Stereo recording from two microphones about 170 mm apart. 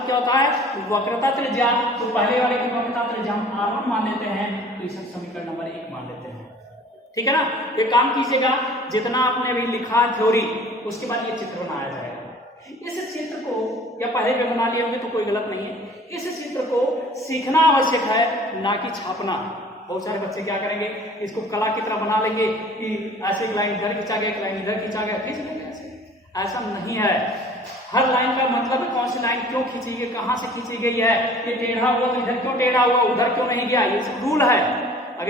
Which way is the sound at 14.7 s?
20° left (ahead or behind).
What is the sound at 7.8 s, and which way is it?
A man's voice, 20° left (ahead or behind).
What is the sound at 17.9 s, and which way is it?
A man's voice, 20° left (ahead or behind).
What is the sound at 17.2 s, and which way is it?
A woman's voice, 20° left (ahead or behind).